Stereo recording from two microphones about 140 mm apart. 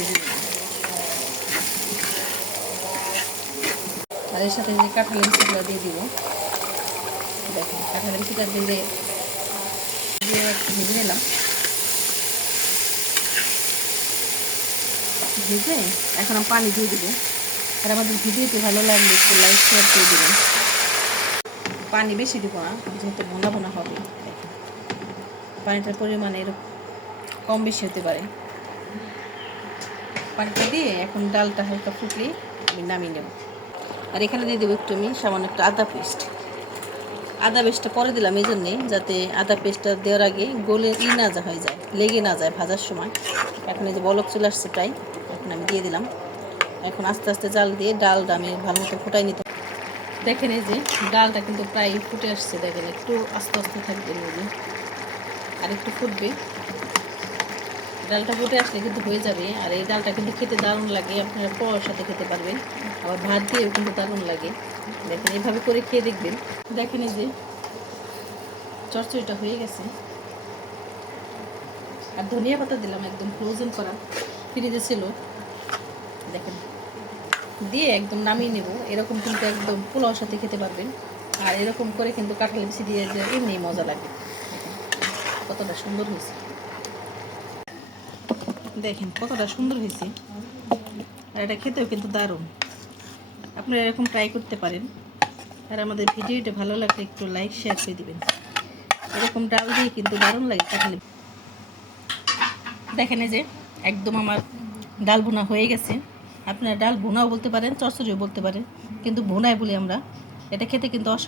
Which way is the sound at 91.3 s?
50° right (ahead or behind).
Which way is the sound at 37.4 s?
45° right (ahead or behind).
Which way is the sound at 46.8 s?
40° right (ahead or behind).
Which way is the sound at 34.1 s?
35° right (ahead or behind).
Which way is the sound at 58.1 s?
50° right (ahead or behind).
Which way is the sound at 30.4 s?
90° right.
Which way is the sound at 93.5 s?
55° right (ahead or behind).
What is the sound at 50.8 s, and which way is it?
Speech, 50° right (ahead or behind).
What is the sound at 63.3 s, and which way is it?
Speech, 45° right (ahead or behind).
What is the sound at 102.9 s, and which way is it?
A woman's voice, 90° right.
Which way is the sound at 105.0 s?
70° right (ahead or behind).